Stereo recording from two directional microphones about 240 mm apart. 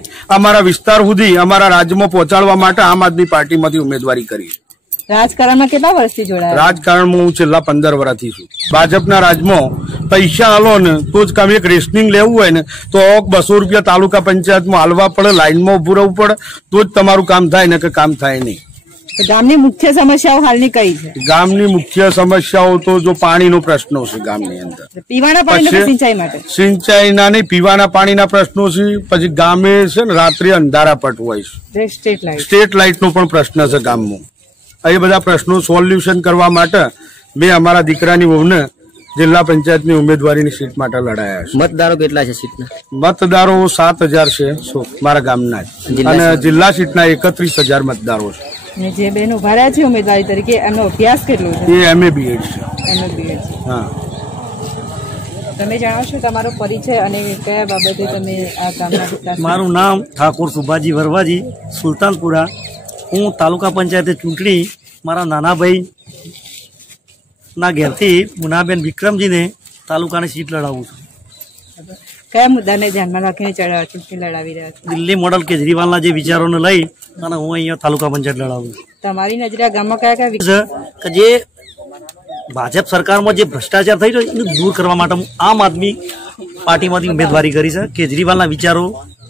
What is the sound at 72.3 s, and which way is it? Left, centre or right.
Speech, left.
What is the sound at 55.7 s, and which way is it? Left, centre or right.
Speech, left.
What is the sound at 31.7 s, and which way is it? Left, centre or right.
Speech, left.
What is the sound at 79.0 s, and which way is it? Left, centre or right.
Speech, left.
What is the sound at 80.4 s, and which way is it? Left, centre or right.
A man's voice, centre.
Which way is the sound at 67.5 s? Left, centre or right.
Centre.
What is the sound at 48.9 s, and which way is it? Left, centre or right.
Speech, left.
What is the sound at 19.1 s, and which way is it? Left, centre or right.
Speech, left.